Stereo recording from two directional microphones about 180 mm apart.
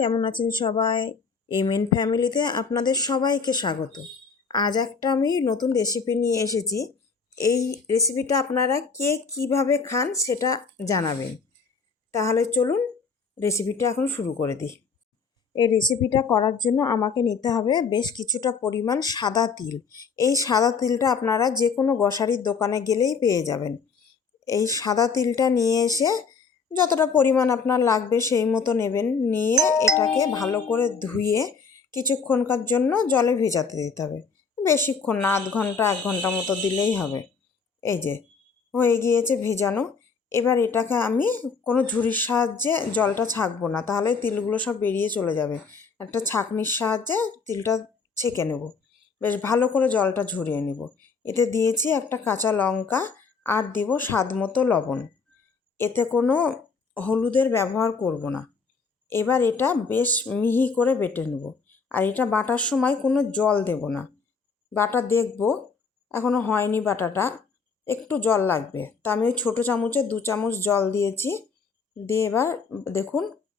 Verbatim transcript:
কেমন আছেন সবাই? এমএন ফ্যামিলিতে আপনাদের সবাইকে স্বাগত। আজ একটা আমি নতুন রেসিপি নিয়ে এসেছি। এই রেসিপিটা আপনারা কে কিভাবে খান সেটা জানাবেন। তাহলে চলুন রেসিপিটা এখন শুরু করে দিই। এই রেসিপিটা করার জন্য আমাকে নিতে হবে বেশ কিছুটা পরিমাণ সাদা তিল। এই সাদা তিলটা আপনারা যে কোনো গ্রসারির দোকানে গেলেই পেয়ে যাবেন। এই সাদা তিলটা নিয়ে এসে যতটা পরিমাণ আপনার লাগবে সেই মতো নেবেন, নিয়ে এটাকে ভালো করে ধুয়ে কিছুক্ষণকার জন্য জলে ভেজাতে দিতে হবে। বেশিক্ষণ না, আধ ঘন্টা এক ঘন্টা মতো দিলেই হবে। এই যে হয়ে গিয়েছে ভেজানো। এবার এটাকে আমি কোনো ঝুড়ির সাহায্যে জলটা ছাঁকবো না, তাহলে তিলগুলো সব বেরিয়ে চলে যাবে। একটা ছাঁকনির সাহায্যে তিলটা ছেঁকে নেব, বেশ ভালো করে জলটা ঝরিয়ে নেব। এতে দিয়েছি একটা কাঁচা লঙ্কা আর দিব স্বাদ মতো লবণ। এতে কোনো হলুদের ব্যবহার করব না। এবার এটা বেশ মিহি করে বেটে নেব। আর এটা বাটার সময় কোনো জল দেব না। বাটা দেখব এখনও হয়নি, বাটাটা একটু জল লাগবে। তা আমি ওই ছোটো চামচে দু চামচ জল দিয়েছি। দিয়ে এবার দেখুন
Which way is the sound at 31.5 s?
20° right (ahead or behind).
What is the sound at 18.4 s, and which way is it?
A woman's voice, 20° left (ahead or behind).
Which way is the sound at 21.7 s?
15° left (ahead or behind).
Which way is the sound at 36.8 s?
15° left (ahead or behind).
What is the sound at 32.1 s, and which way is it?
A woman's voice, 10° left (ahead or behind).